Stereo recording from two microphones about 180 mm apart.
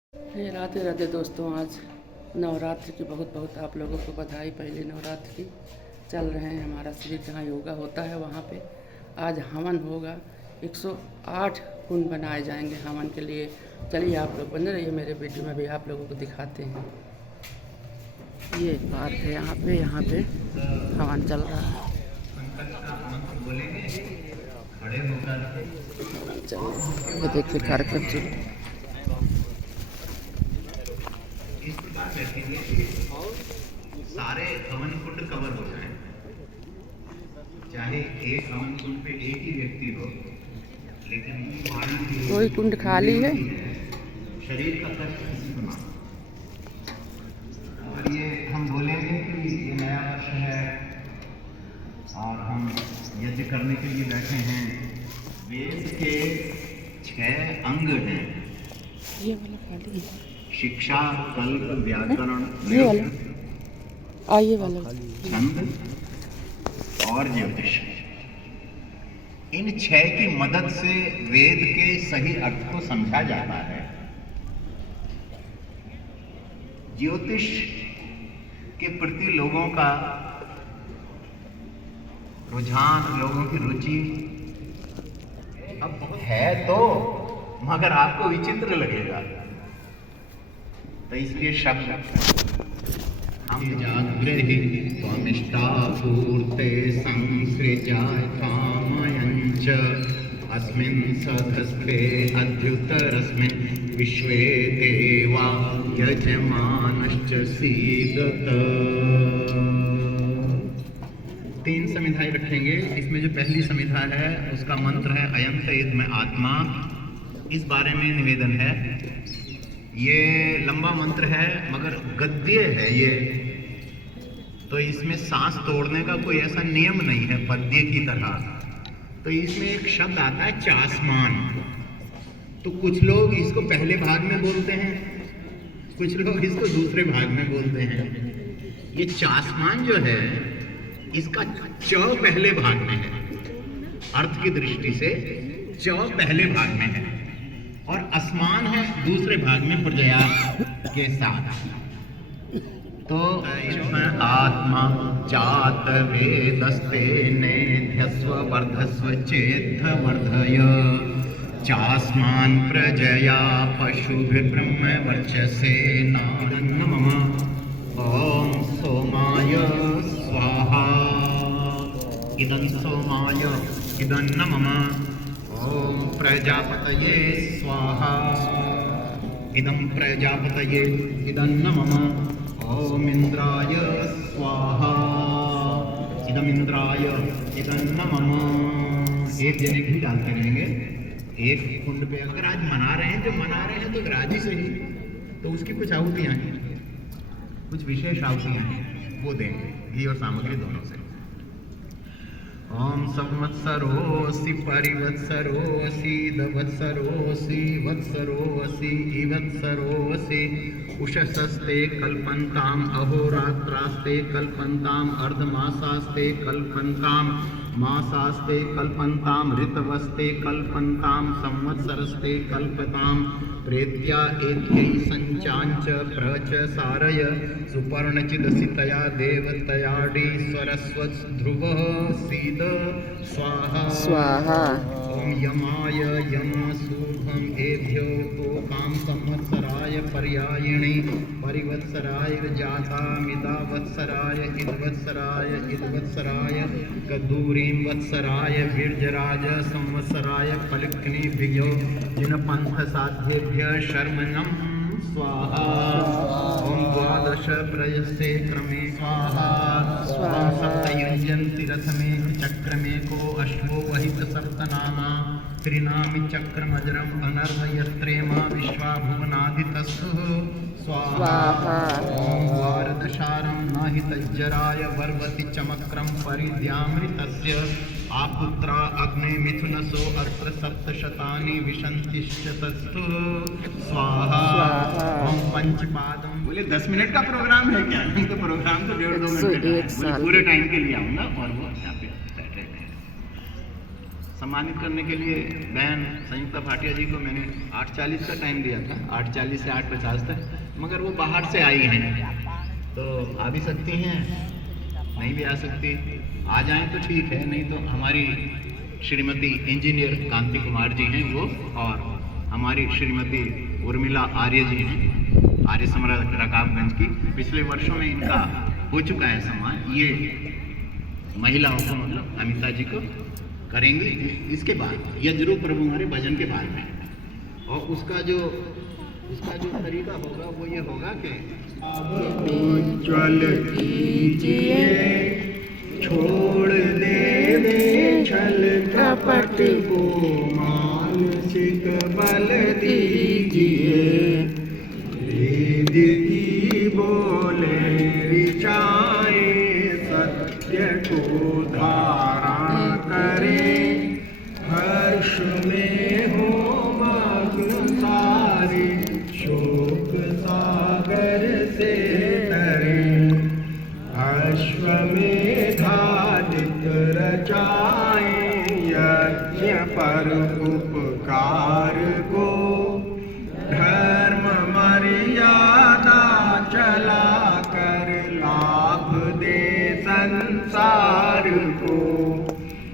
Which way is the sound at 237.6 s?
55° left (ahead or behind).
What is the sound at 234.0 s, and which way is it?
Music, 20° left (ahead or behind).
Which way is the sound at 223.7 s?
15° left (ahead or behind).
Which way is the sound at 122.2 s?
15° right (ahead or behind).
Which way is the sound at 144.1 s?
50° left (ahead or behind).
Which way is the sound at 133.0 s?
60° left (ahead or behind).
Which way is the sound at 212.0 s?
60° left (ahead or behind).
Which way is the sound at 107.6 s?
35° left (ahead or behind).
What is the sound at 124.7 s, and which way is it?
A man's voice, 40° left (ahead or behind).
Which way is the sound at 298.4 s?
30° right (ahead or behind).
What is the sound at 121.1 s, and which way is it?
A man's voice, 15° left (ahead or behind).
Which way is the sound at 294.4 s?
15° left (ahead or behind).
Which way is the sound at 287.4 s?
15° left (ahead or behind).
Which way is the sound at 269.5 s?
55° left (ahead or behind).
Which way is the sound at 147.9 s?
45° left (ahead or behind).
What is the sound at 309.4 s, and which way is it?
A man's voice, 20° right (ahead or behind).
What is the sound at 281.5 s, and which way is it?
A man's voice, 45° left (ahead or behind).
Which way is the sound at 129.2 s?
65° left (ahead or behind).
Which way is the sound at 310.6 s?
45° right (ahead or behind).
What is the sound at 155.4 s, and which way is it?
Mantra, 15° right (ahead or behind).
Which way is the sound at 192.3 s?
50° left (ahead or behind).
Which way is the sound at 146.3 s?
60° left (ahead or behind).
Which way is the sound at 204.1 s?
15° left (ahead or behind).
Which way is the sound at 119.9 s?
65° left (ahead or behind).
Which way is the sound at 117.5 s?
35° left (ahead or behind).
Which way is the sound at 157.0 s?
20° left (ahead or behind).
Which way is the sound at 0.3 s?
5° right (ahead or behind).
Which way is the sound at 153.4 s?
40° left (ahead or behind).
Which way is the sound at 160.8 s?
60° left (ahead or behind).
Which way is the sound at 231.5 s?
60° left (ahead or behind).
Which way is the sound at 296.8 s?
45° right (ahead or behind).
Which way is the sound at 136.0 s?
55° left (ahead or behind).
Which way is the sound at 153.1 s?
25° left (ahead or behind).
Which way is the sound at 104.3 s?
40° left (ahead or behind).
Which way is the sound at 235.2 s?
55° left (ahead or behind).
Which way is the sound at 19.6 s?
10° right (ahead or behind).